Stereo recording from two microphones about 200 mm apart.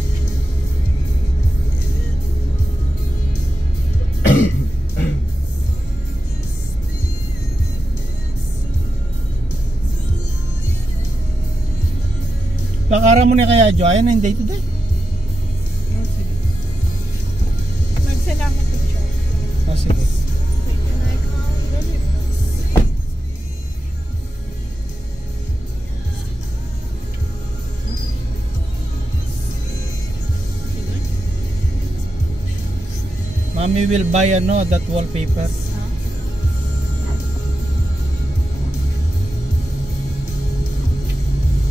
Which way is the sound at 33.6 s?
35° right (ahead or behind).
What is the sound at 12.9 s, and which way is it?
A man's voice, 35° right (ahead or behind).